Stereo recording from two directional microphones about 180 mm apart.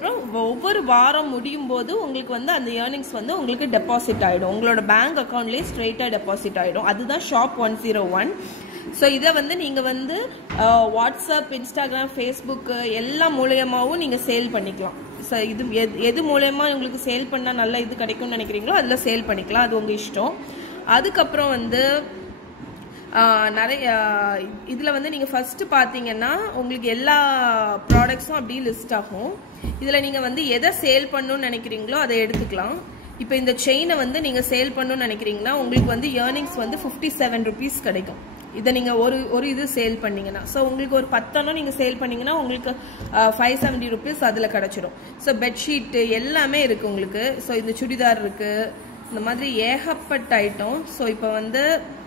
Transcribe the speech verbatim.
ஒவ்வொரு வாரம் முடியும் போது உங்களுக்கு வந்து அந்த ஏர்னிங்ஸ் வந்து உங்களுக்கு டெபாசிட் ஆகிடும், உங்களோட பேங்க் அக்கௌண்ட்லேயே ஸ்ட்ரெயிட்டாக டெபாசிட் ஆகிடும். அதுதான் shop one zero one. So இதை வந்து நீங்கள் வந்து வாட்ஸ்அப், இன்ஸ்டாகிராம், ஃபேஸ்புக்கு எல்லா மூலயமாவும் நீங்கள் சேல் பண்ணிக்கலாம். ஸோ இது எது எது மூலயமா உங்களுக்கு சேல் பண்ணால் நல்லா இது கிடைக்கும்னு நினைக்கிறீங்களோ அதில் சேல் பண்ணிக்கலாம், அது உங்கள் இஷ்டம். அதுக்கப்புறம் வந்து நிறைய இதில் வந்து நீங்கள் ஃபஸ்ட்டு பார்த்தீங்கன்னா உங்களுக்கு எல்லா ப்ராடக்ட்ஸும் அப்படியே லிஸ்ட் ஆகும். இதில் நீங்கள் வந்து எதை சேல் பண்ணணும்னு நினைக்கிறீங்களோ அதை எடுத்துக்கலாம். இப்போ இந்த செயினை வந்து நீங்கள் சேல் பண்ணணும்னு நினைக்கிறீங்கன்னா உங்களுக்கு வந்து ஏர்னிங்ஸ் வந்து ஃபிஃப்டி செவன் ருபீஸ் கிடைக்கும். இதை நீங்கள் ஒரு ஒரு இது சேல் பண்ணிங்கன்னா, ஸோ உங்களுக்கு ஒரு பத்தனம் நீங்கள் சேல் பண்ணிங்கன்னா உங்களுக்கு ஃபைவ் செவன்ட்டி ருபீஸ் அதில் கிடச்சிடும். ஸோ பெட்ஷீட்டு எல்லாமே இருக்குது உங்களுக்கு. ஸோ இந்த சுடிதார் இருக்குது, இந்த மாதிரி ஏகப்பட்ட ஐட்டம். ஸோ இப்போ வந்து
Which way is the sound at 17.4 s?
35° left (ahead or behind).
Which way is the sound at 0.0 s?
40° left (ahead or behind).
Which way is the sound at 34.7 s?
50° left (ahead or behind).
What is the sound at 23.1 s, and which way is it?
A woman's voice, 50° left (ahead or behind).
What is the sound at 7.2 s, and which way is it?
A woman's voice, 30° left (ahead or behind).